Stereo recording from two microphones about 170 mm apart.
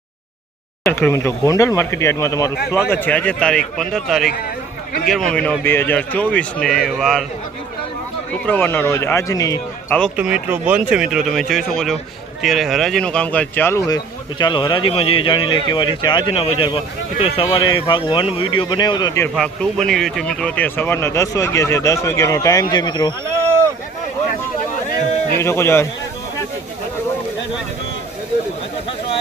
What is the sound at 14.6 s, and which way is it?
Speech, 30° left (ahead or behind).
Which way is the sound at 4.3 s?
60° left (ahead or behind).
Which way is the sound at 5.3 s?
10° left (ahead or behind).